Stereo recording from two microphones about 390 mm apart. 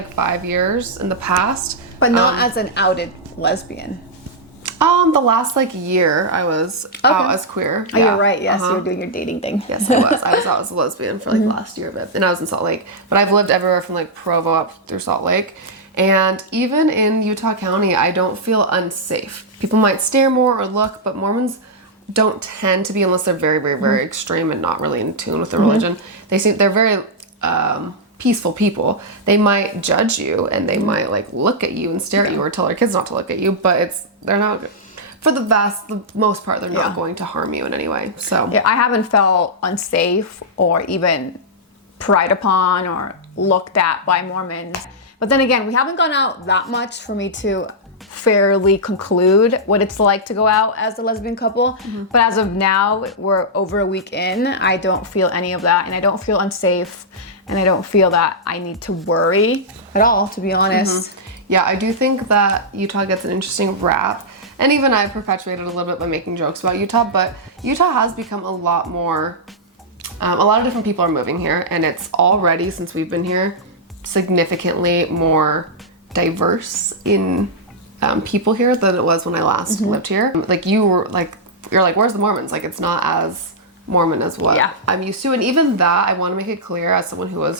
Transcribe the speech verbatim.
five years in the past. But not um, as an outed lesbian. Um, the last like year I was okay. out as queer. Oh, yeah. You're right. Yes, uh-huh. you were doing your dating thing. Yes, I was. I was out as a lesbian for like mm-hmm. the last year of it, and I was in Salt Lake. But I've lived everywhere from like Provo up through Salt Lake, and even in Utah County, I don't feel unsafe. People might stare more or look, but Mormons don't tend to be unless they're very, very, very mm-hmm. extreme and not really in tune with the mm-hmm. religion. They seem they're very um, peaceful people. They might judge you and they mm-hmm. might like look at you and stare yeah. at you or tell their kids not to look at you, but it's they're not. For the vast, the most part, they're not yeah. going to harm you in any way. So yeah, I haven't felt unsafe or even pried upon or looked at by Mormons. But then again, we haven't gone out that much for me to fairly conclude what it's like to go out as a lesbian couple. Mm-hmm. But as of now, we're over a week in. I don't feel any of that, and I don't feel unsafe, and I don't feel that I need to worry at all, to be honest. Mm-hmm. Yeah, I do think that Utah gets an interesting rap. And even I've perpetuated a little bit by making jokes about Utah, but Utah has become a lot more, um, a lot of different people are moving here, and it's already, since we've been here, significantly more diverse in um, people here than it was when I last mm-hmm. lived here. Like you were like, you're like, where's the Mormons? Like it's not as Mormon as what yeah. I'm used to. And even that, I want to make it clear as someone who was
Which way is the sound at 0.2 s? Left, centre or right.
Right.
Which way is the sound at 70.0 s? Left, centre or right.
Right.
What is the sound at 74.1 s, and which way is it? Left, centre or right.
Speech, right.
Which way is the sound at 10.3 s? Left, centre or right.
Right.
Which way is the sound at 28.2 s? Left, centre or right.
Right.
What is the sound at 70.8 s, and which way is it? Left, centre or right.
Speech, right.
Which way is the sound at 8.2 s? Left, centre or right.
Left.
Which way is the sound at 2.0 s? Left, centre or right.
Left.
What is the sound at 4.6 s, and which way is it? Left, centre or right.
Speech, right.